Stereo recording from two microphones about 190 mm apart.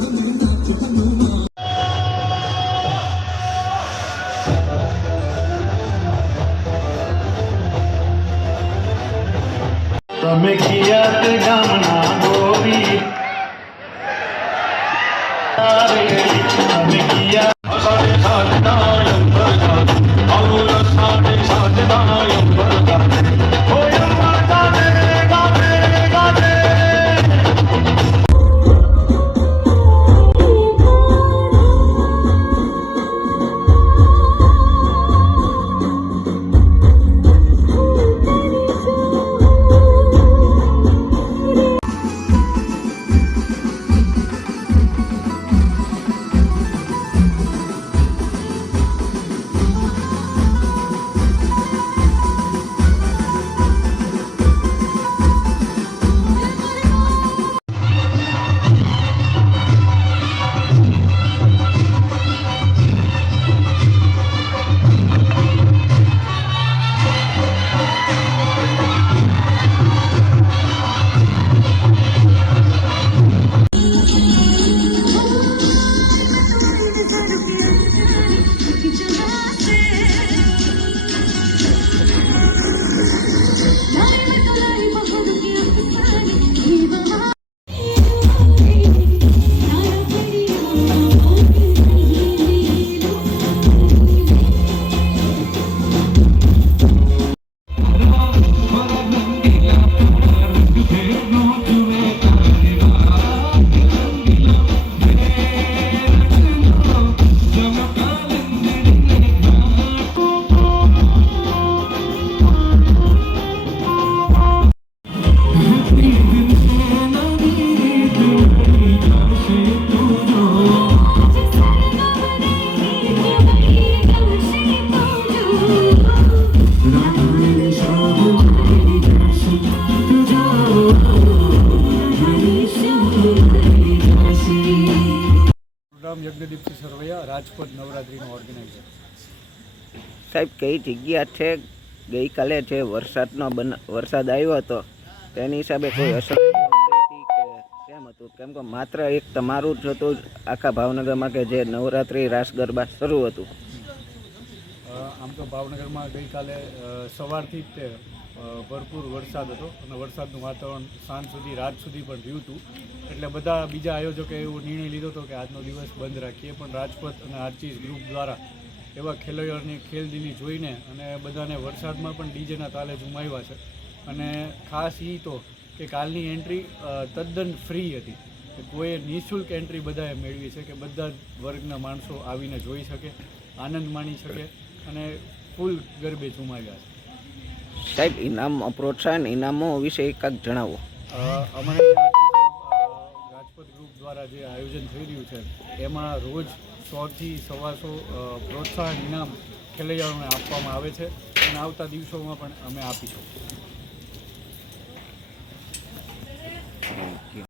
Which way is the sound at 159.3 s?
5° right (ahead or behind).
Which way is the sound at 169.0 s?
5° right (ahead or behind).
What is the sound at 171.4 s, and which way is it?
A man's voice, 5° right (ahead or behind).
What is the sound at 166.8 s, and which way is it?
A man's voice, 5° right (ahead or behind).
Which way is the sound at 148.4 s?
5° left (ahead or behind).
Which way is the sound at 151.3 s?
5° right (ahead or behind).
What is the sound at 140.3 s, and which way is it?
Speech, 10° right (ahead or behind).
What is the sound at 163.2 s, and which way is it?
A man's voice, 5° right (ahead or behind).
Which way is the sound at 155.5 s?
15° right (ahead or behind).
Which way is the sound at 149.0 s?
10° right (ahead or behind).